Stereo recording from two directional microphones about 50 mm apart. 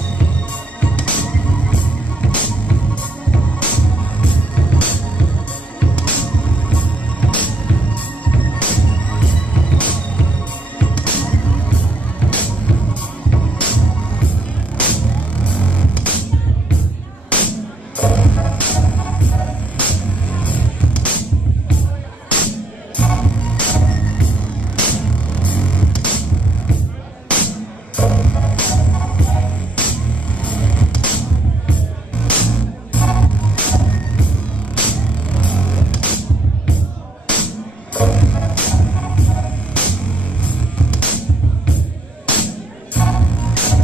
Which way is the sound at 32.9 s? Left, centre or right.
Left.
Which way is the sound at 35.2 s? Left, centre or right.
Left.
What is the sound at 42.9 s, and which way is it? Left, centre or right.
Music, left.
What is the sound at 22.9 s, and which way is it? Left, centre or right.
Music, left.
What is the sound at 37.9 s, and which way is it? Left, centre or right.
Music, left.